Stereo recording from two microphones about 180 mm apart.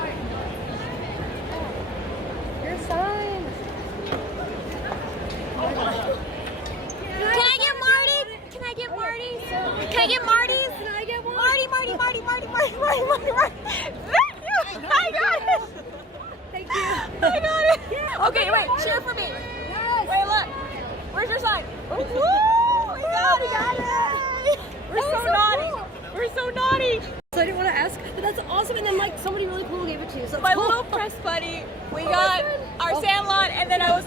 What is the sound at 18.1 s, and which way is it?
Speech, 5° right (ahead or behind).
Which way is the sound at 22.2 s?
20° right (ahead or behind).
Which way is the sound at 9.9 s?
Centre (ahead or behind).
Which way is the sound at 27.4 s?
60° right (ahead or behind).